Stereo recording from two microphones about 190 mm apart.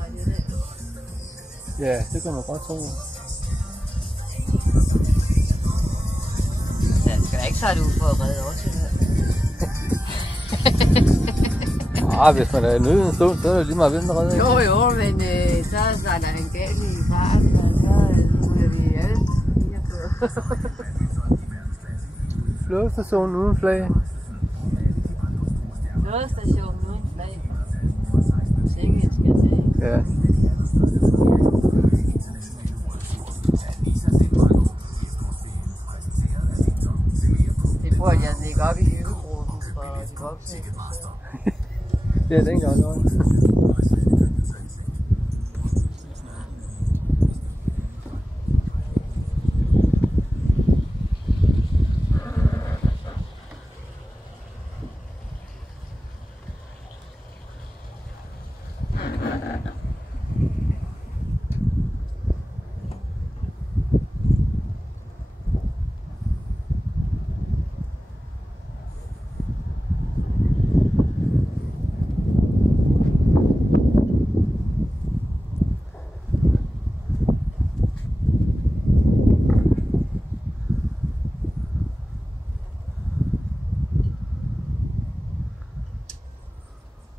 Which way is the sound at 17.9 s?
10° left (ahead or behind).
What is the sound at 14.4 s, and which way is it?
Speech, 50° left (ahead or behind).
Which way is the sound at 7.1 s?
5° left (ahead or behind).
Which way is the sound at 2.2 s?
15° right (ahead or behind).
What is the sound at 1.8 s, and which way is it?
Speech, centre (ahead or behind).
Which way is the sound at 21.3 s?
55° right (ahead or behind).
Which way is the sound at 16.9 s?
40° left (ahead or behind).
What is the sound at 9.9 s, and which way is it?
Music, 25° left (ahead or behind).